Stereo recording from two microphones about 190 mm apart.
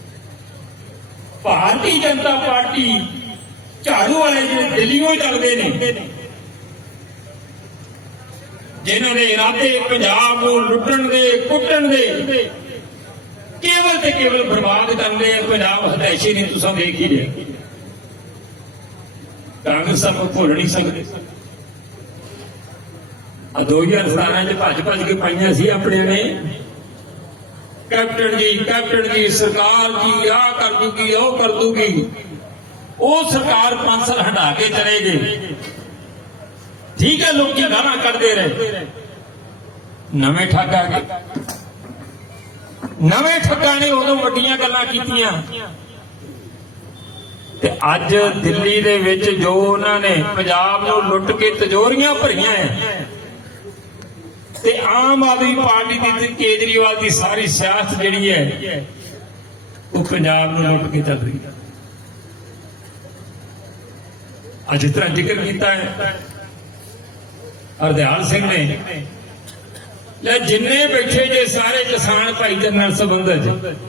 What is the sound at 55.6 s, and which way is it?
Speech, 45° left (ahead or behind).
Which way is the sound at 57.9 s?
50° left (ahead or behind).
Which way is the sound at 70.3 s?
65° left (ahead or behind).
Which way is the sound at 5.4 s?
45° right (ahead or behind).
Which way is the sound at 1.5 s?
60° left (ahead or behind).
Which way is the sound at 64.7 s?
65° left (ahead or behind).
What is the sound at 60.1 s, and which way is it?
Speech, 50° left (ahead or behind).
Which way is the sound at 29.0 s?
65° right (ahead or behind).